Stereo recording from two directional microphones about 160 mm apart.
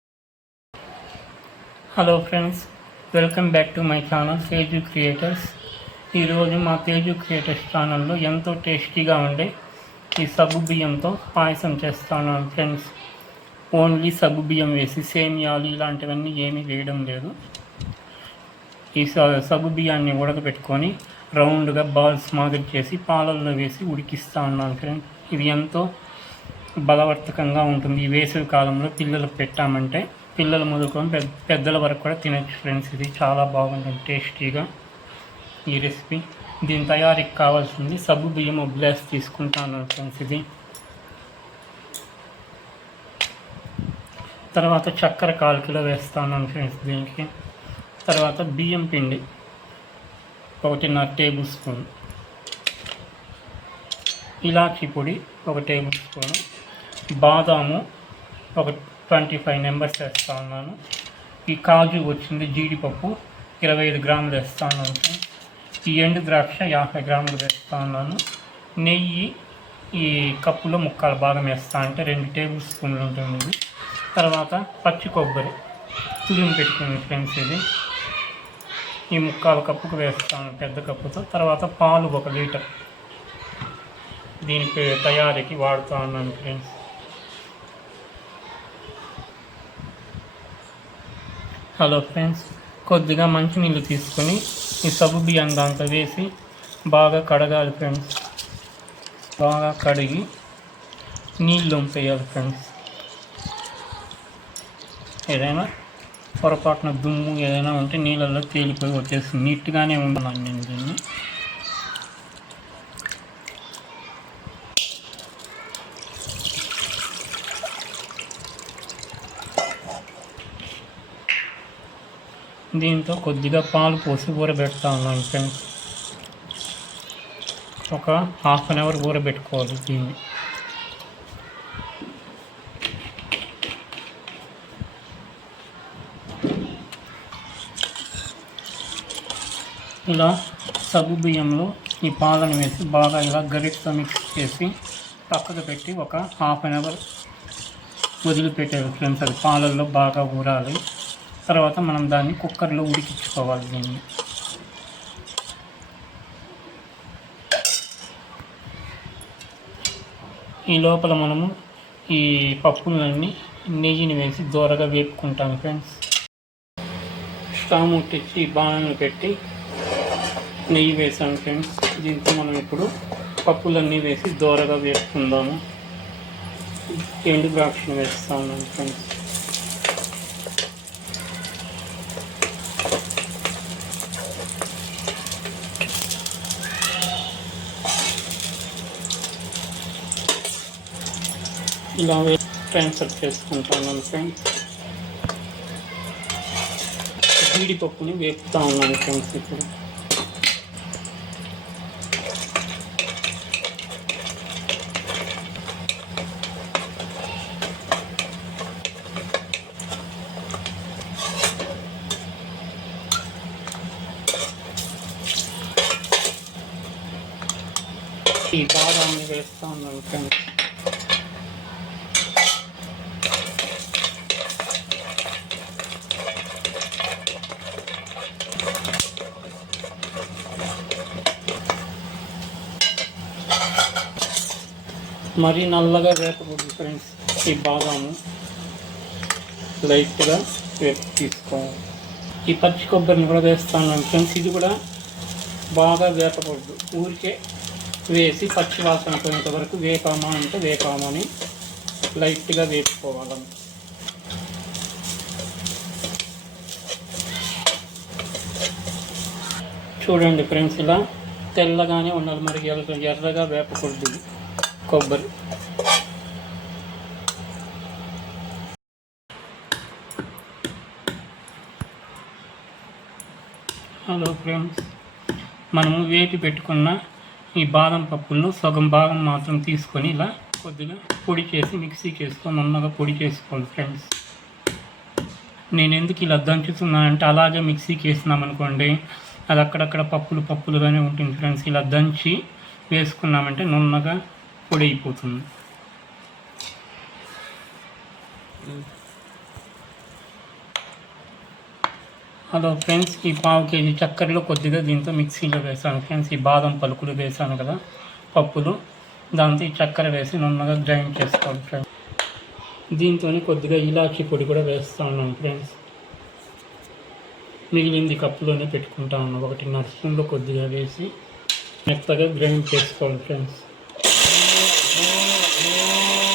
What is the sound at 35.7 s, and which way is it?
A man's voice, 25° left (ahead or behind).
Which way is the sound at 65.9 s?
5° left (ahead or behind).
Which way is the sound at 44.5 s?
20° left (ahead or behind).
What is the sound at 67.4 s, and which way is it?
Cutlery, 5° right (ahead or behind).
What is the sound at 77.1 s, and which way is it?
Speech, 5° left (ahead or behind).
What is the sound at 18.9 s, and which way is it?
Speech, 20° left (ahead or behind).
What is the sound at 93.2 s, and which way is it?
A man's voice, 15° left (ahead or behind).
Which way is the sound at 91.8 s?
20° left (ahead or behind).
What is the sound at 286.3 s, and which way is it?
A man's voice, 10° left (ahead or behind).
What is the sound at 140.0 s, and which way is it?
Speech, 15° left (ahead or behind).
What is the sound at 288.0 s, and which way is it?
Speech, 5° right (ahead or behind).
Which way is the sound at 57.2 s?
20° left (ahead or behind).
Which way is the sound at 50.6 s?
25° left (ahead or behind).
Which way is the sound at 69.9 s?
Centre (ahead or behind).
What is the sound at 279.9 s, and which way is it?
Speech, 5° right (ahead or behind).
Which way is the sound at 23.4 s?
5° left (ahead or behind).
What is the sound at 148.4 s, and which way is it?
Speech, 5° left (ahead or behind).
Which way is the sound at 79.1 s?
10° left (ahead or behind).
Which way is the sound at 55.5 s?
15° left (ahead or behind).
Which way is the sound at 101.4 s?
10° left (ahead or behind).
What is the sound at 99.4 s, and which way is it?
Speech, 10° left (ahead or behind).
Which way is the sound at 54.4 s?
5° left (ahead or behind).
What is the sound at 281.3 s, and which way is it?
Speech, 5° right (ahead or behind).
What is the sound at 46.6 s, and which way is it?
Speech, 10° left (ahead or behind).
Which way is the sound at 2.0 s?
15° left (ahead or behind).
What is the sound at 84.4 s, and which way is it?
Speech, 5° left (ahead or behind).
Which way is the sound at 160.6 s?
40° left (ahead or behind).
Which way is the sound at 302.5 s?
10° right (ahead or behind).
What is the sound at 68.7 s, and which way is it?
Speech, 5° left (ahead or behind).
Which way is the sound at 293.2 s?
Centre (ahead or behind).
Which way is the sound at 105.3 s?
5° left (ahead or behind).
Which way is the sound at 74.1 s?
10° left (ahead or behind).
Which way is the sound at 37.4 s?
30° left (ahead or behind).